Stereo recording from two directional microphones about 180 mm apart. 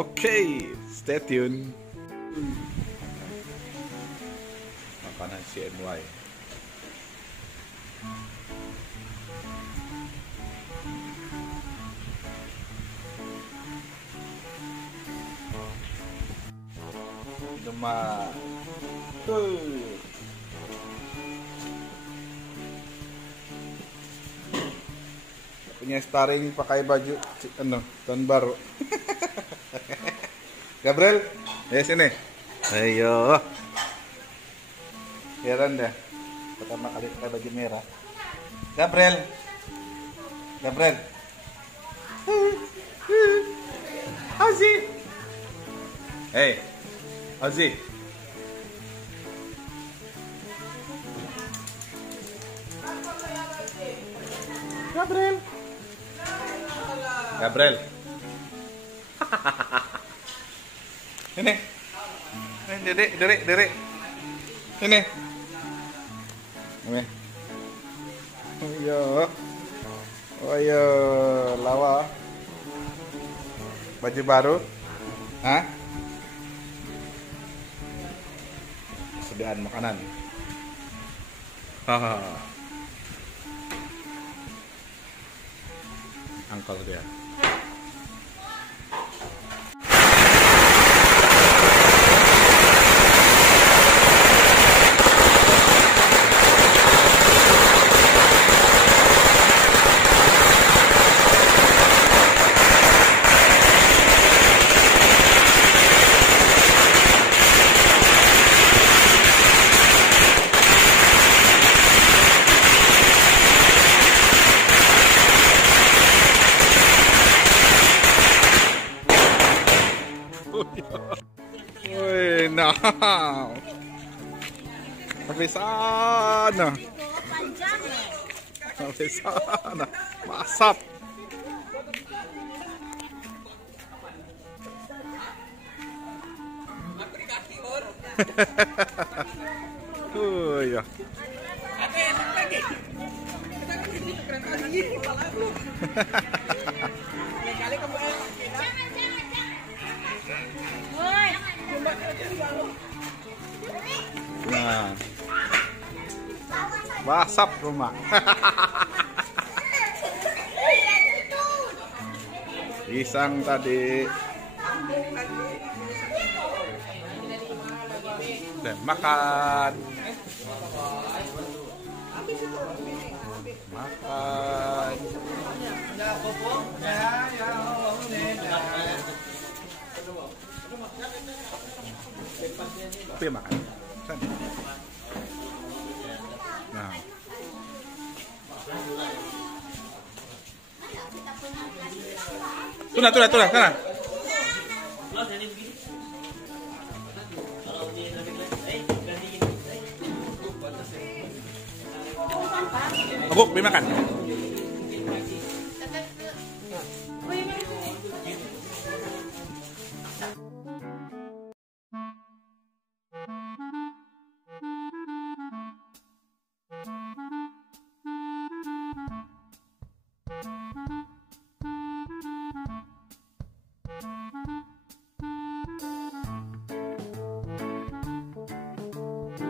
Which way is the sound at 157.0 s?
10° left (ahead or behind).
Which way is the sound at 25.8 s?
10° left (ahead or behind).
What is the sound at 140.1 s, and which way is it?
Speech, 5° left (ahead or behind).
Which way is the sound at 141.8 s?
40° right (ahead or behind).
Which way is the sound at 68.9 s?
20° left (ahead or behind).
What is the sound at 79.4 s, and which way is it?
A man's voice, 10° left (ahead or behind).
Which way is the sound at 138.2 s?
5° right (ahead or behind).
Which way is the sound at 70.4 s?
20° left (ahead or behind).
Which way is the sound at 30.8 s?
15° left (ahead or behind).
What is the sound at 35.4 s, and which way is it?
A man's voice, 10° left (ahead or behind).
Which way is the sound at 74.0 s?
10° left (ahead or behind).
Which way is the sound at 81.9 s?
5° left (ahead or behind).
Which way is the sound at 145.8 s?
5° left (ahead or behind).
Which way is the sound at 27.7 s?
20° left (ahead or behind).